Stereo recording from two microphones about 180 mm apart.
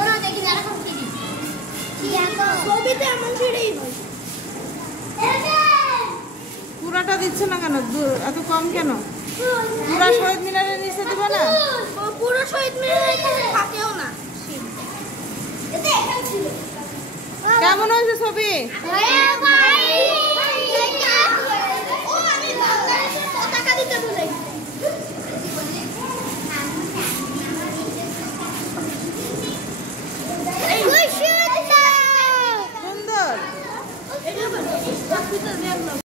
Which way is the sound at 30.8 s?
40° right (ahead or behind).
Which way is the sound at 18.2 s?
5° left (ahead or behind).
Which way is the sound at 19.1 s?
5° right (ahead or behind).